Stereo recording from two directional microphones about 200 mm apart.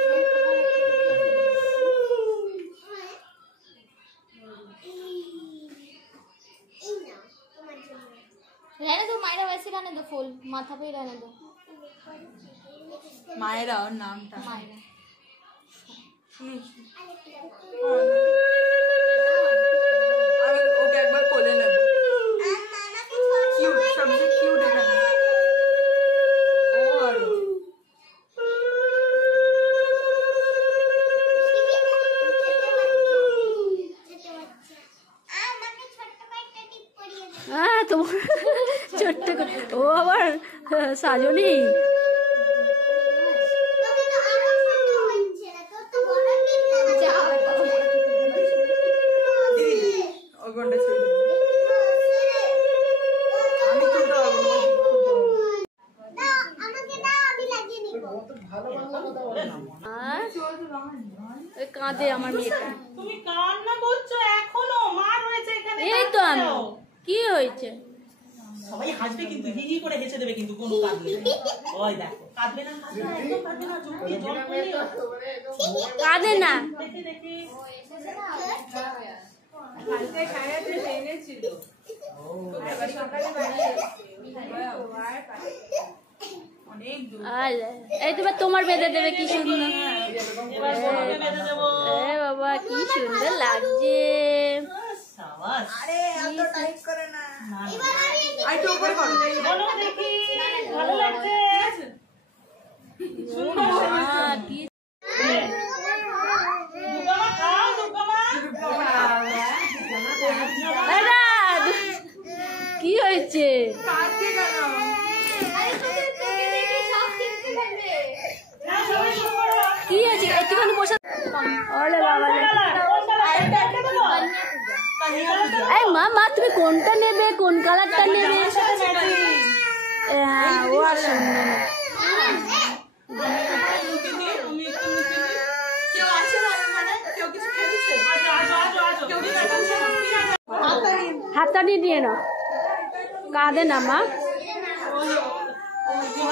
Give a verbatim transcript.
रहने दो मायरा, वैसे रहने दो, फूल माथा पे रहने दो। मायरा और नाम था मायरा। ओके एक बार खोले ले, क्यूट सबसे क्यूट है ना। और हाँ तुम छोटे ओ आबार साजनी কাঁদে আমার মেয়েটা। তুমি কান্না করছো এখনো? মার হয়েছে এখানে। এই তো আমি, কি হয়েছে? সবাই হাসবে কিন্তু, হি হি করে হেসে দেবে কিন্তু কোনো কাঁদবে না। ওই দেখো কাঁদবে না, একদম কাঁদবে না, চুপ করে জল পড়লে কাঁদে না। দেখে দেখে ও এসেছে না, কালকে খায়াতে এনেছিল। ও আবার সকালে বাড়ি এসেছে, অনেক দূর। আলে এই তো তোমার বেঁধে দেবে, কি সুন্দর। এবার বড়কে বেঁধে দেব। এ বাবা কি সুন্দর লাগছে। শাবাশ। আরে এত টাইট করে না, এবার আই তো উপরে করো, বলো দেখি ভালো লাগছে। সুন্দর কি দুগামা খাও, দুগামা দাদা কি হয়েছে? কাঁদছে কেন? আরে তোকে তোকে দেখে সব কিনতে পারবে না, সবাই শুরু করো। কি হয়েছে? একটুখানি বসে। ওলে বাবা এই মা মা তুমি কোনটা নেবে, কোন কালারটা নেবে? হ্যাঁ ও আর শুনবে না। হাতটা নিয়ে নাও, কাঁদে না মা।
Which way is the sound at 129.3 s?
10° right (ahead or behind).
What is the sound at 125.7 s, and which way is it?
A woman's voice, centre (ahead or behind).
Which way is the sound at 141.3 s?
5° right (ahead or behind).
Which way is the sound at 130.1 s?
15° right (ahead or behind).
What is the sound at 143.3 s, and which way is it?
A woman's voice, 5° right (ahead or behind).